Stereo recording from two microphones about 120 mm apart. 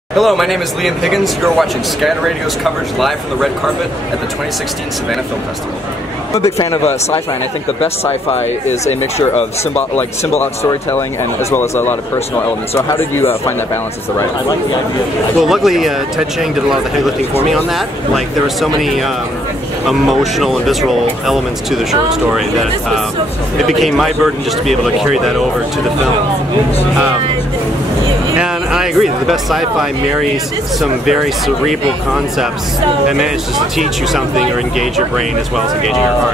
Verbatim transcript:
Hello, my name is Liam Higgins. You're watching Scatter Radio's coverage live from the red carpet at the twenty sixteen Savannah Film Festival. I'm a big fan of uh, sci-fi, and I think the best sci-fi is a mixture of symbol like symbolic storytelling and as well as a lot of personal elements. So how did you uh, find that balance as the writer? I like the idea. Well, luckily uh, Ted Chiang did a lot of the heavy lifting for me on that. Like, there were so many um, emotional and visceral elements to the short story that um, it became my burden just to be able to carry that over to the film. Um, And I agree that the best sci-fi marries some very cerebral concepts and manages to teach you something or engage your brain as well as engaging your heart.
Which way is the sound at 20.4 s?
Centre (ahead or behind).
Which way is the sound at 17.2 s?
20° left (ahead or behind).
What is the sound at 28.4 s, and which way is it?
Speech, 5° right (ahead or behind).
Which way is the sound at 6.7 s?
25° left (ahead or behind).